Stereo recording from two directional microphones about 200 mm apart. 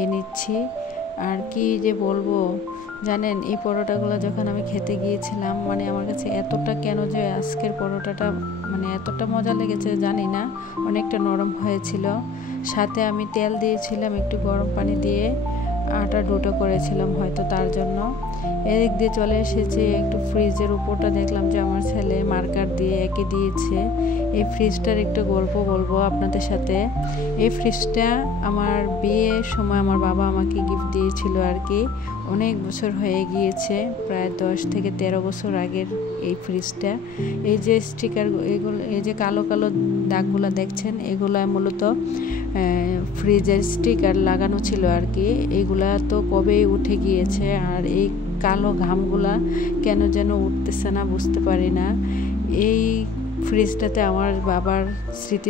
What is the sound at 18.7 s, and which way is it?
Speech, 40° left (ahead or behind).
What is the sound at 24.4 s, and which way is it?
Speech, 40° left (ahead or behind).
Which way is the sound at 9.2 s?
40° left (ahead or behind).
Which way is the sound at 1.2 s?
40° left (ahead or behind).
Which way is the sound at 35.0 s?
40° left (ahead or behind).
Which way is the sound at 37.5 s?
40° left (ahead or behind).